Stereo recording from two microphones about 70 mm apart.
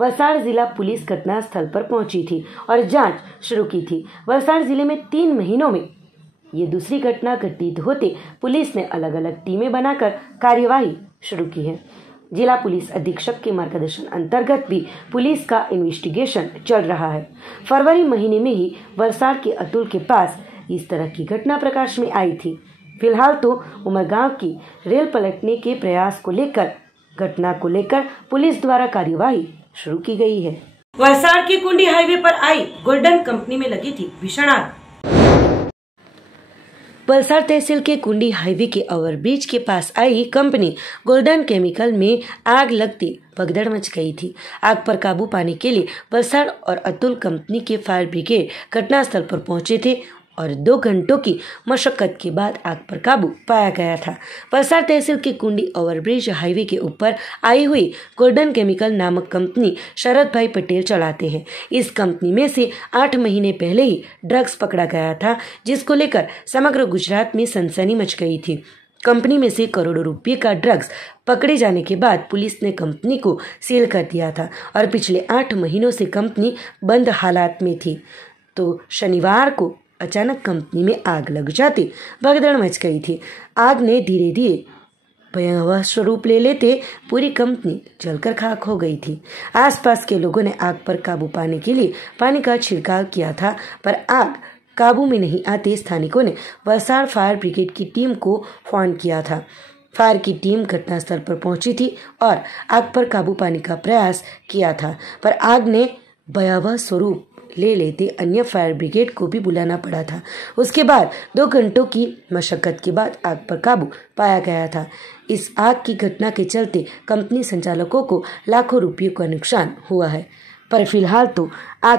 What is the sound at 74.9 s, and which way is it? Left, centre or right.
Speech, centre.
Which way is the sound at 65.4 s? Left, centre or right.
Centre.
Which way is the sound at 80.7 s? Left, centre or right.
Right.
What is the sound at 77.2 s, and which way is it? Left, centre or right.
A woman's voice, right.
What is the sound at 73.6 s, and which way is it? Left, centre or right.
A woman's voice, right.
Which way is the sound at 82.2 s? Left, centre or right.
Right.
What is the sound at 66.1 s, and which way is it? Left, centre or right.
A woman's voice, centre.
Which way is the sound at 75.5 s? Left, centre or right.
Centre.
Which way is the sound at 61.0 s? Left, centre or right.
Right.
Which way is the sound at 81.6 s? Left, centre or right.
Right.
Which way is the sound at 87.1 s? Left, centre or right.
Right.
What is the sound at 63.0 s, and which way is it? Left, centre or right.
Speech, centre.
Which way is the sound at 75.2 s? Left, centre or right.
Right.